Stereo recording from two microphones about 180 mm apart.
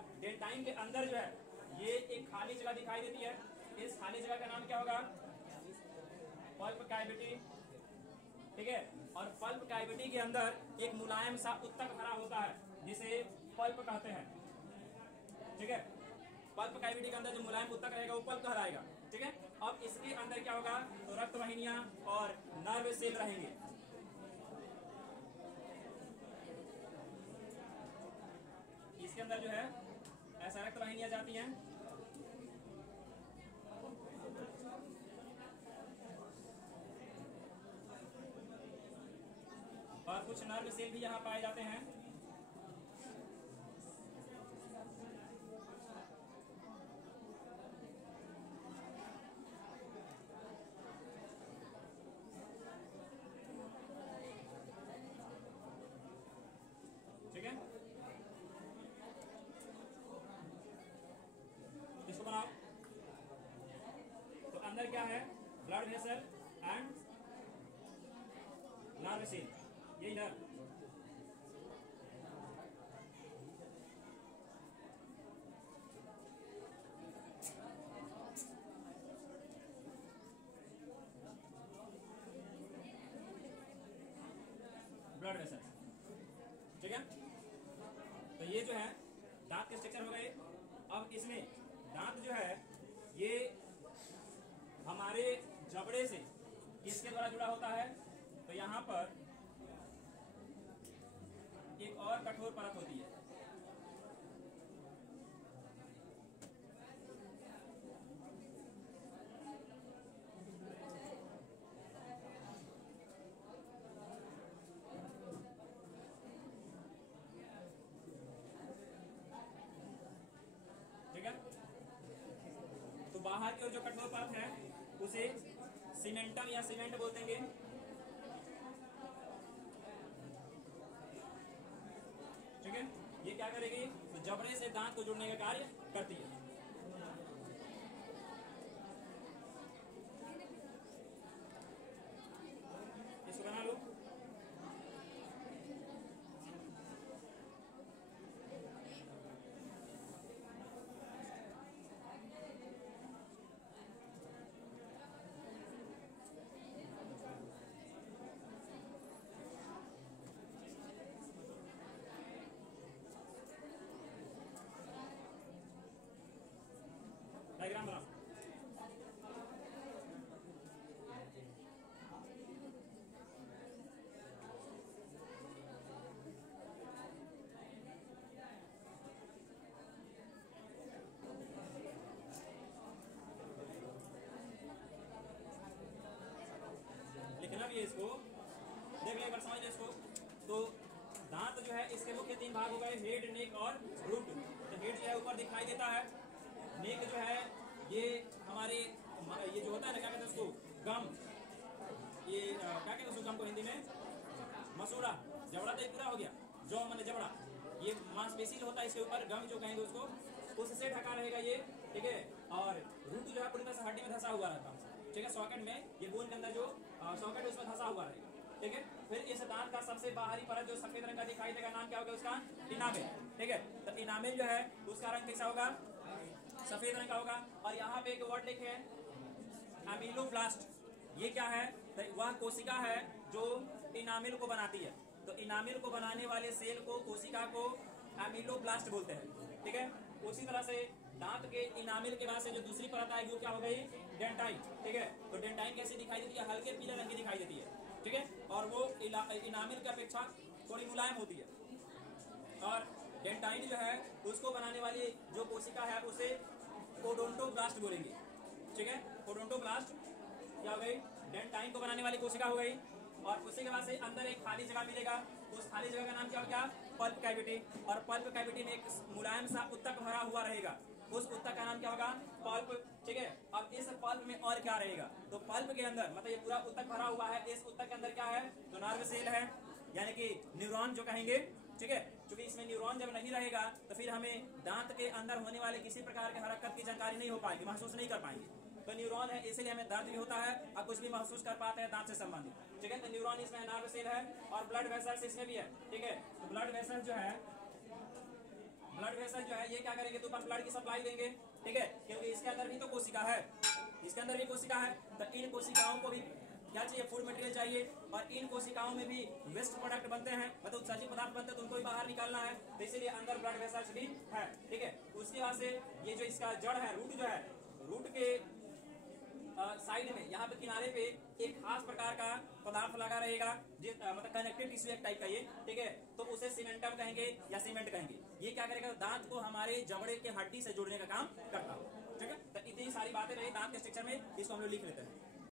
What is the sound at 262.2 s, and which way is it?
A man's voice, 10° right (ahead or behind).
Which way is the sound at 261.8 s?
5° left (ahead or behind).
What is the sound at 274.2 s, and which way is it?
Speech, 15° right (ahead or behind).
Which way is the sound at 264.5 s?
10° right (ahead or behind).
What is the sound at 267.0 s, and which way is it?
Speech, 15° right (ahead or behind).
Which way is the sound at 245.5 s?
25° right (ahead or behind).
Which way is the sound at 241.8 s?
20° right (ahead or behind).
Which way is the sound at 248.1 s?
25° right (ahead or behind).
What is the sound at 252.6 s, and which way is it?
A man's voice, 25° right (ahead or behind).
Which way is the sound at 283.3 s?
10° right (ahead or behind).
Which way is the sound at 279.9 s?
15° right (ahead or behind).